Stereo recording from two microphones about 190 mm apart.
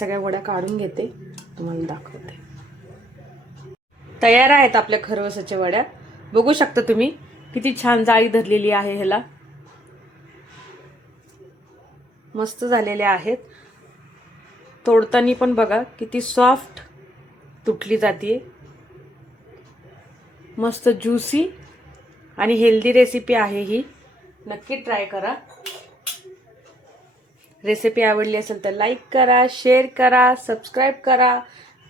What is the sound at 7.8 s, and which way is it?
A woman's voice, 10° left (ahead or behind).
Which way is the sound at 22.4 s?
5° right (ahead or behind).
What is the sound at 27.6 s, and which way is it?
A woman's voice, centre (ahead or behind).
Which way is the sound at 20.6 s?
10° left (ahead or behind).